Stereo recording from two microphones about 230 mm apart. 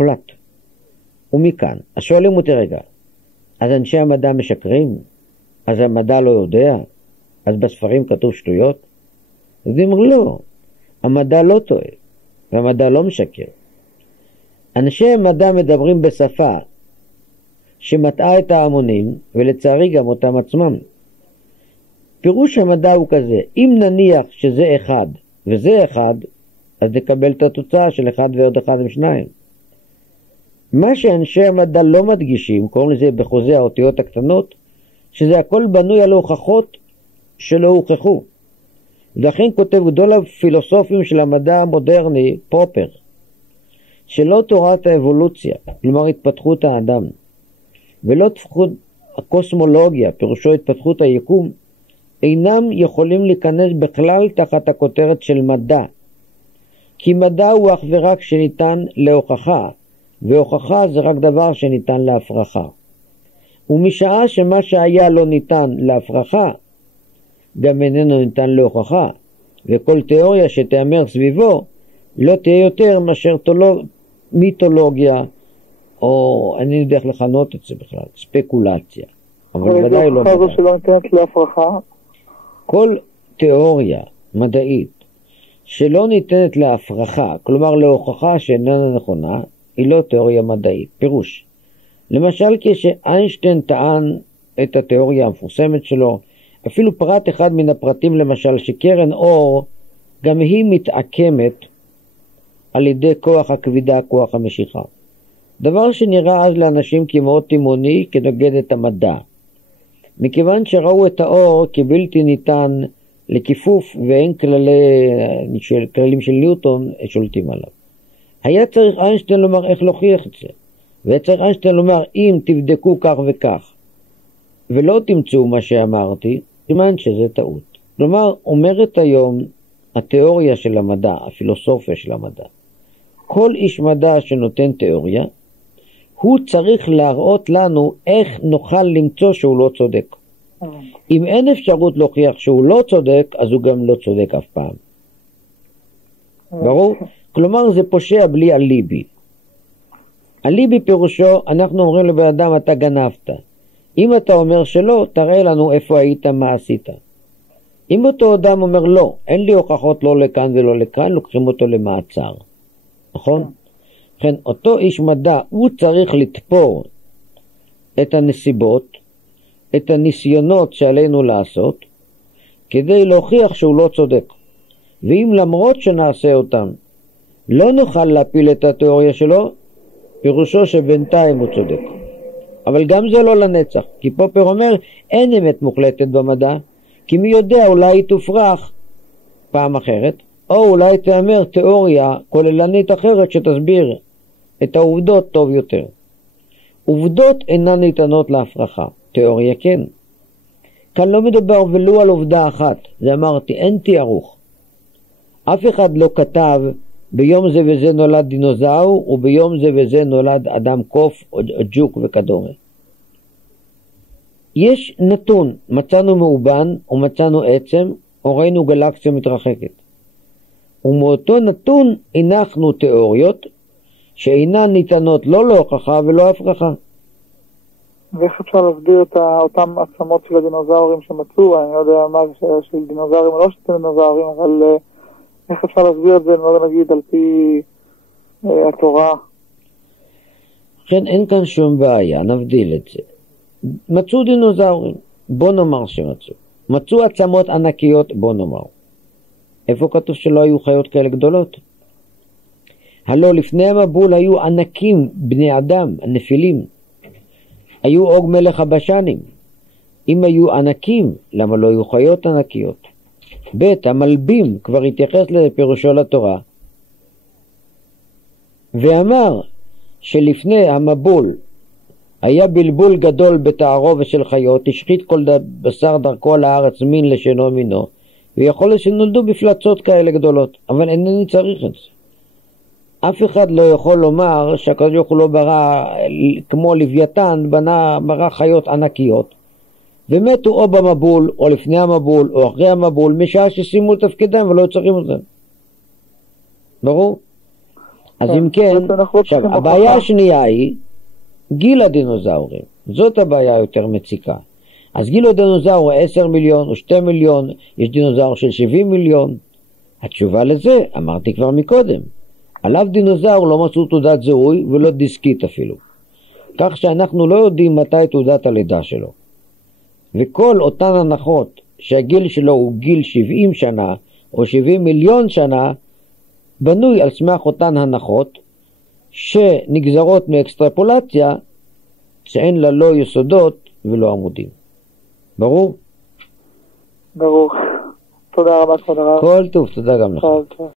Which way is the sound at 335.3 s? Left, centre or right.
Left.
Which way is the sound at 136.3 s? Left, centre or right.
Left.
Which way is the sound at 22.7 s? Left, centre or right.
Left.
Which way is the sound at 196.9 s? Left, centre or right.
Left.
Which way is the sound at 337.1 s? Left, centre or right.
Left.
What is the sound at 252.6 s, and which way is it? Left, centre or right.
A man's voice, left.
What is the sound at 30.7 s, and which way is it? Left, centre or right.
A man's voice, left.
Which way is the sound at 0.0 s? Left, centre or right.
Left.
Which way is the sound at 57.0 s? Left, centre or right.
Left.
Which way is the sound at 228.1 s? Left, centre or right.
Left.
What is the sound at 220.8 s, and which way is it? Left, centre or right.
A man's voice, left.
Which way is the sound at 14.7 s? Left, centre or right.
Left.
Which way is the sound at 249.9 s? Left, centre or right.
Left.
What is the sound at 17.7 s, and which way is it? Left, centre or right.
A man's voice, left.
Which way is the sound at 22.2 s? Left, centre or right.
Left.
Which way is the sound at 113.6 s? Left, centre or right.
Left.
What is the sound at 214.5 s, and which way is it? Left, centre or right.
A man's voice, left.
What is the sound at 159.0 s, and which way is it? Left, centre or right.
A man's voice, left.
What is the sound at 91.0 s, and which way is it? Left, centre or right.
Speech, left.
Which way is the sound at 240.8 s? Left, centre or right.
Left.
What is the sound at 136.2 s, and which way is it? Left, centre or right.
Owl, left.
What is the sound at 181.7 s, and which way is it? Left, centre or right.
A man's voice, left.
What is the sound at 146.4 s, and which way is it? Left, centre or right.
Speech, left.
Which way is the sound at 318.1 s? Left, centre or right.
Left.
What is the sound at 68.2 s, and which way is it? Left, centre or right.
A man's voice, left.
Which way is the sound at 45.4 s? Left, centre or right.
Left.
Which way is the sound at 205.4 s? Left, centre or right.
Left.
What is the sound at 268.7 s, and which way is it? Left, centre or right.
Speech, left.